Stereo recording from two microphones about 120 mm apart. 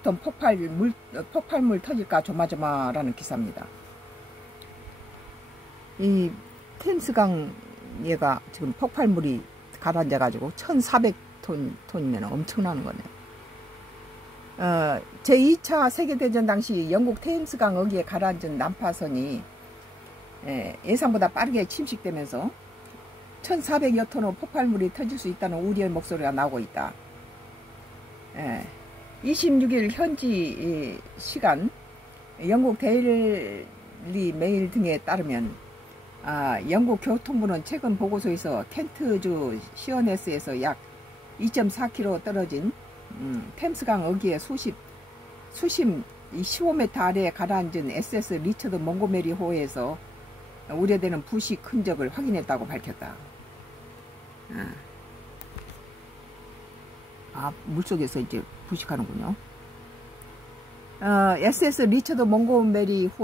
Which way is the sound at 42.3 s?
15° right (ahead or behind).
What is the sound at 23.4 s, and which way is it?
Speech, 15° right (ahead or behind).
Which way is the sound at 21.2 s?
15° right (ahead or behind).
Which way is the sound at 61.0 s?
20° right (ahead or behind).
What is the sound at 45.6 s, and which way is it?
Speech, 15° right (ahead or behind).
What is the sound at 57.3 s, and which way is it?
Speech, 20° right (ahead or behind).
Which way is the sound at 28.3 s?
20° right (ahead or behind).